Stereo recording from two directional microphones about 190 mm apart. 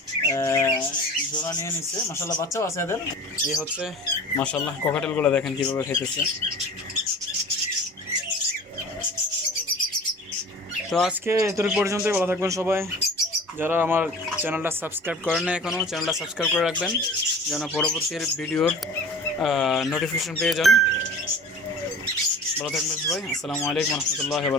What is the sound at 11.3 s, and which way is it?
Speech, 15° right (ahead or behind).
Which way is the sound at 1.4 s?
20° left (ahead or behind).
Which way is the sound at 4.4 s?
10° left (ahead or behind).